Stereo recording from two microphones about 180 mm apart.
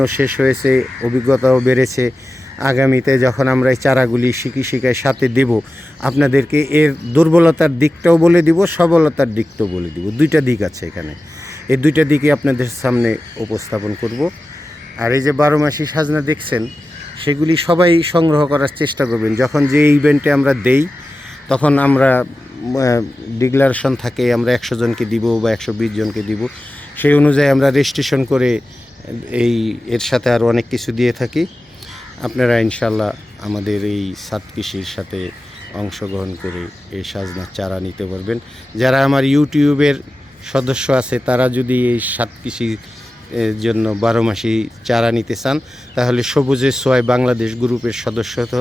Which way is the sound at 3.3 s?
5° right (ahead or behind).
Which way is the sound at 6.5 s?
15° right (ahead or behind).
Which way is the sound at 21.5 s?
5° left (ahead or behind).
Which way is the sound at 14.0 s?
5° right (ahead or behind).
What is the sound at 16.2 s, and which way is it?
Speech, 25° right (ahead or behind).